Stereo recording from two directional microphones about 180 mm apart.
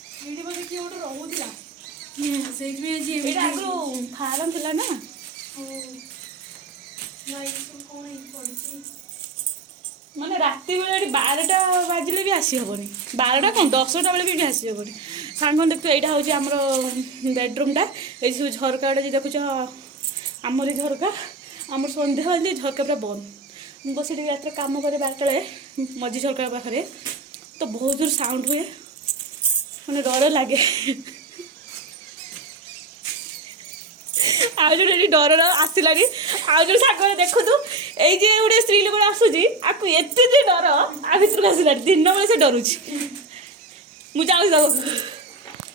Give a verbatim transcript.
ଏଇଠି ବୋଧେ କିଏ ଗୋଟେ ରହୁଥିଲା ସେଇଥିପାଇଁ ଆଜି ଏଇଟା ଆଗରୁ ଫାର୍ମ ଥିଲା ନା। ମାନେ ରାତି ବେଳେ ଏଠି ବାରଟା ବାଜିଲେ ବି ଆସି ହେବନି, ବାରଟା କ'ଣ ଦଶଟା ବେଳେ ବି ଆସି ହେବନି। ସାଙ୍ଗ ଦେଖୁଛ ଏଇଟା ହେଉଛି ଆମର ବେଡ଼ରୁମ୍ଟା, ଏଇ ସବୁ ଝରକା ଗୁଡ଼ା ଯଦି ଦେଖୁଛ ଆମରି ଝରକା, ଆମର ସନ୍ଧ୍ୟା ହେଲେ ଝରକା ପୁରା ବନ୍ଦ। ମୁଁ ବସି ଟିକେ ରାତିରେ କାମ କରେ ବାରଟା ବେଳେ ମଝି ଝରକା ପାଖରେ, ତ ବହୁତ ଜୋର ସାଉଣ୍ଡ ହୁଏ, ମାନେ ଡର ଲାଗେ। ଆଉ ଜଣେ ଏଠି ଡର ଆସିଲାନି, ଆଉ ଜଣେ ସାଙ୍ଗରେ ଦେଖନ୍ତୁ ଏଇ ଯେ ଗୋଟେ ସ୍ତ୍ରୀ ଲୋକଟା ଆସୁଛି ଆକୁ ଏତେ ଯେ ଡର ଆ ଭିତରକୁ ଆସିଲାନି, ଦିନ ବେଳେ ସେ ଡରୁଛି। ମୁଁ ଯାଉଛି ତାକୁ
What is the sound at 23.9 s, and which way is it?
A woman's voice, 25° right (ahead or behind).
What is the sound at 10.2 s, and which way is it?
Speech, 35° right (ahead or behind).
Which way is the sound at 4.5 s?
25° right (ahead or behind).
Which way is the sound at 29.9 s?
25° right (ahead or behind).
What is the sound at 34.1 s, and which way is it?
A woman's voice, 20° right (ahead or behind).